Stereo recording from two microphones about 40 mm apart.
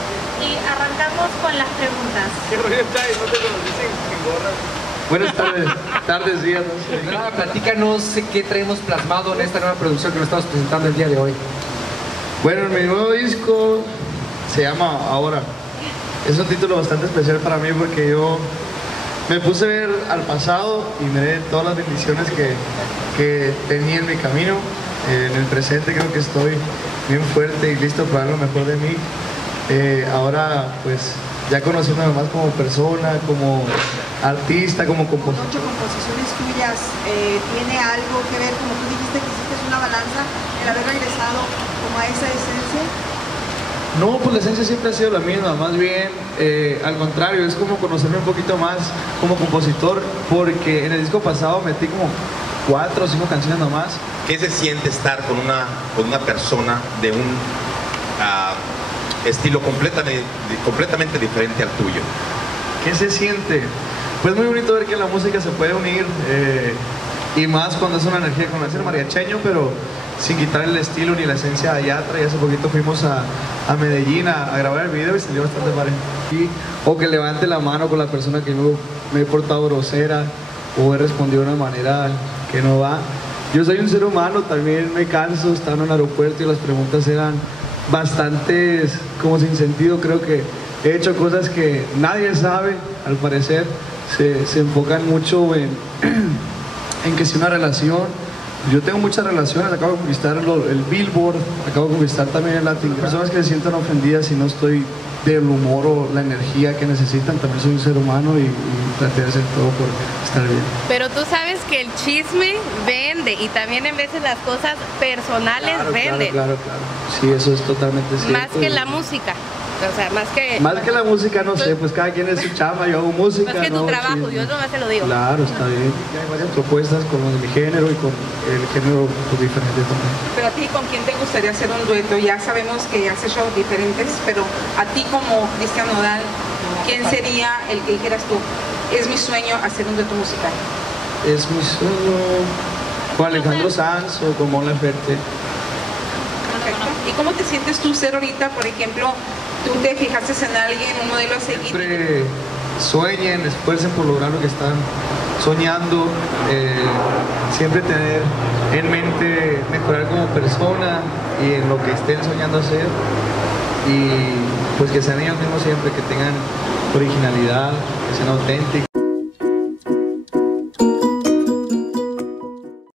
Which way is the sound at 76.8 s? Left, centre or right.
Right.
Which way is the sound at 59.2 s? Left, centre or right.
Right.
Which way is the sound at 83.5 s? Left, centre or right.
Right.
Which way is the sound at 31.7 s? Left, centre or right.
Right.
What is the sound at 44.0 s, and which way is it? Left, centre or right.
Speech, centre.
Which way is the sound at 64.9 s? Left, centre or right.
Right.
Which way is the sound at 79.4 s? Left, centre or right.
Right.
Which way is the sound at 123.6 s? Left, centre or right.
Centre.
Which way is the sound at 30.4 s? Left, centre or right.
Right.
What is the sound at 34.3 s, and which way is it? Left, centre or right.
Speech, right.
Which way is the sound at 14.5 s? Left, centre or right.
Right.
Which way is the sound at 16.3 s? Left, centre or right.
Right.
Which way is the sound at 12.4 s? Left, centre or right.
Right.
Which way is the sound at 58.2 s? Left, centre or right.
Right.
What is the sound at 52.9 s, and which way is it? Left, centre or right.
Speech, centre.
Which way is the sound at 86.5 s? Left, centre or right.
Right.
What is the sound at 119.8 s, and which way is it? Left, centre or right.
Speech, centre.